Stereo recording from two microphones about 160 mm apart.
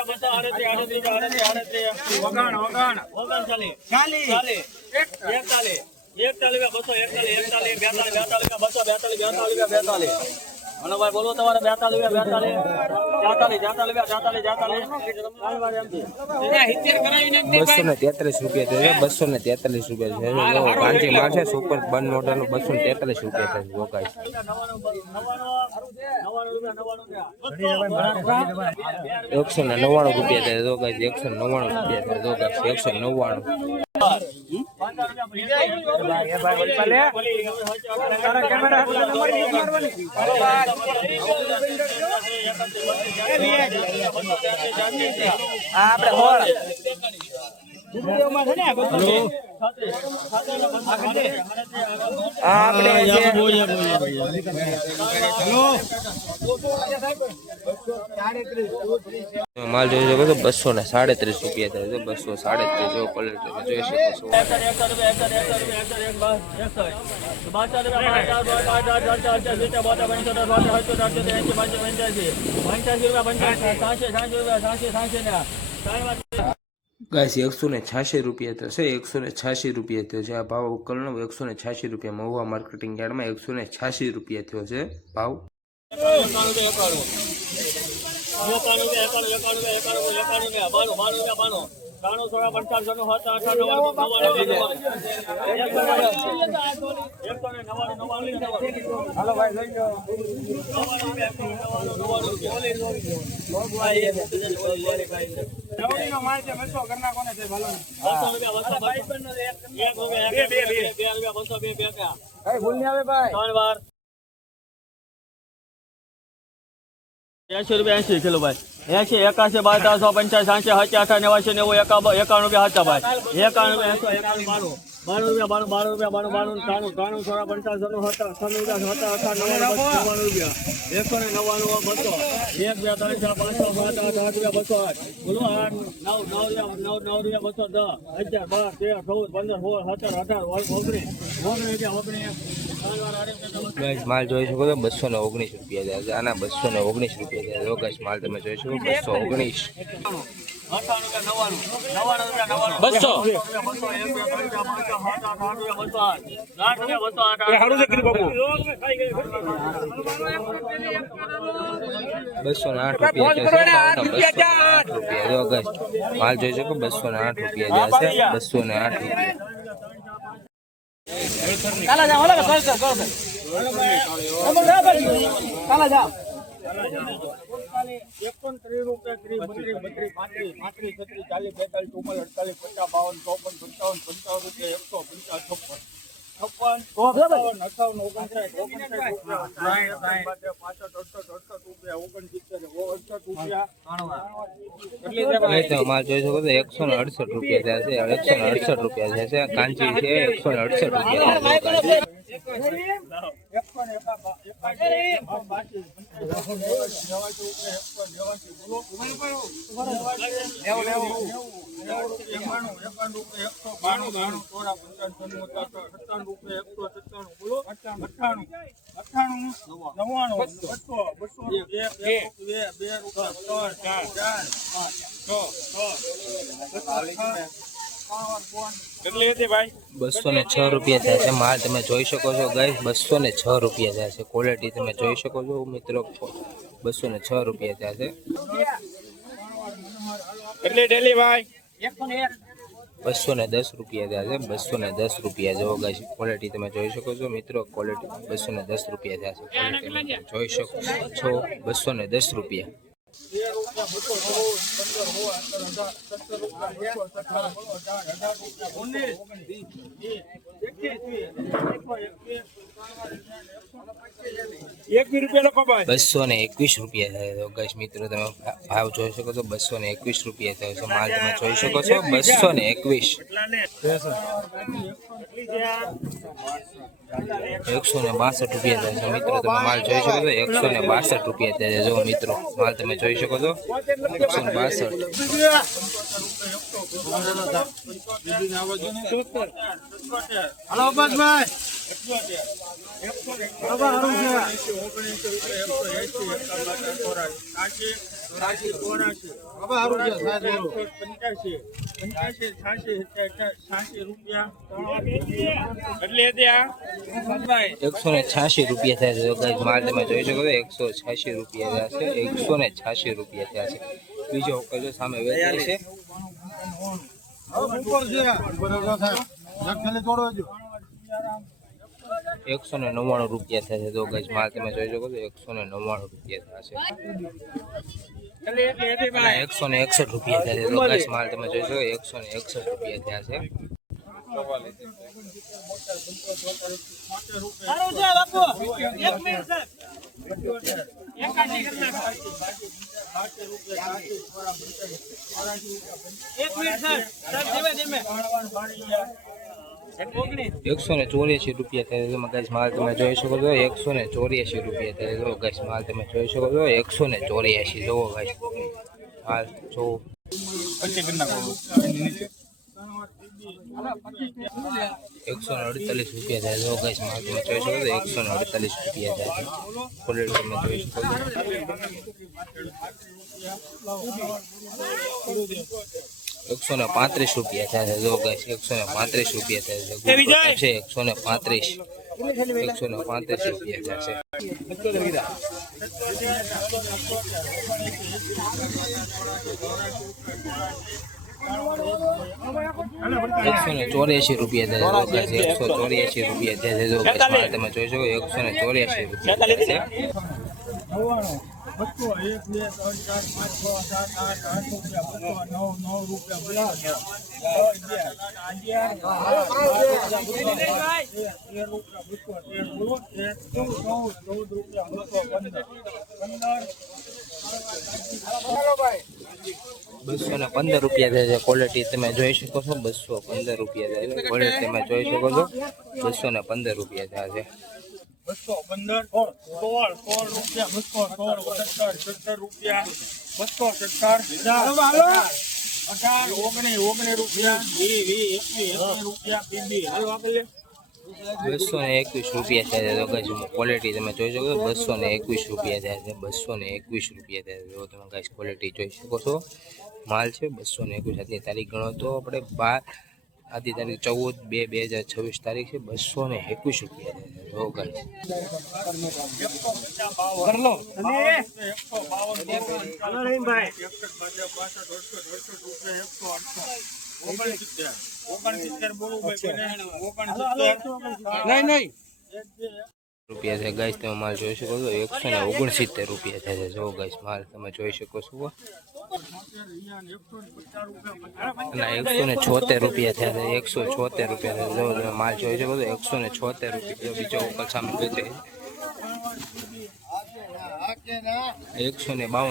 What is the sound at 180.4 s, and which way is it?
Speech, 50° right (ahead or behind).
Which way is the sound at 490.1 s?
65° left (ahead or behind).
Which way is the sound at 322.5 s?
Centre (ahead or behind).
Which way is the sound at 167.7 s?
35° left (ahead or behind).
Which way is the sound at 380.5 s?
5° right (ahead or behind).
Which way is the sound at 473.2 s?
5° right (ahead or behind).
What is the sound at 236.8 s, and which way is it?
Speech, 15° right (ahead or behind).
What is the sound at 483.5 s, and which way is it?
Speech, 5° right (ahead or behind).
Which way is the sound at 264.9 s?
50° right (ahead or behind).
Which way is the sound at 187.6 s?
45° right (ahead or behind).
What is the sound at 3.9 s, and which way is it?
Speech, 40° left (ahead or behind).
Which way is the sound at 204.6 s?
70° left (ahead or behind).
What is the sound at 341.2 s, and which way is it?
Speech, 30° left (ahead or behind).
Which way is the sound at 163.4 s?
70° left (ahead or behind).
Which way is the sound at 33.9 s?
45° left (ahead or behind).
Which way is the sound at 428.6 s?
15° left (ahead or behind).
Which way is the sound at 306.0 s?
55° left (ahead or behind).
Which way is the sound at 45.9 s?
20° right (ahead or behind).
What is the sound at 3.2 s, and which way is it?
Speech, 65° left (ahead or behind).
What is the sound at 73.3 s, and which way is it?
Speech, 90° left.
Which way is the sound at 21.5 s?
25° right (ahead or behind).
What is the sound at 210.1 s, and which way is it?
Speech, 40° left (ahead or behind).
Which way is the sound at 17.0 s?
50° left (ahead or behind).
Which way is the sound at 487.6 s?
Centre (ahead or behind).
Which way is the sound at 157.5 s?
90° left.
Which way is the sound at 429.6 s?
5° left (ahead or behind).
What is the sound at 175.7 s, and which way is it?
Speech, 20° right (ahead or behind).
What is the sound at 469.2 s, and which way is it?
Speech, 60° left (ahead or behind).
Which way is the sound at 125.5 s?
30° left (ahead or behind).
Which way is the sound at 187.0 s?
20° right (ahead or behind).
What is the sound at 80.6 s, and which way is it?
Speech, 5° left (ahead or behind).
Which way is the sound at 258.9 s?
90° left.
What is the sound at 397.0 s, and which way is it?
Speech, 35° left (ahead or behind).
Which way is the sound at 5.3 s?
70° left (ahead or behind).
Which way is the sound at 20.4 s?
50° left (ahead or behind).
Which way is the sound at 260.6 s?
70° left (ahead or behind).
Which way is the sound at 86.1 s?
30° left (ahead or behind).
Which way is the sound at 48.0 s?
45° left (ahead or behind).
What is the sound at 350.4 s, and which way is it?
Speech, centre (ahead or behind).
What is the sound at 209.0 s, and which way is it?
Speech, 55° left (ahead or behind).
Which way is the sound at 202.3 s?
45° left (ahead or behind).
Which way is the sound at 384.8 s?
60° left (ahead or behind).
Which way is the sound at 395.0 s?
5° right (ahead or behind).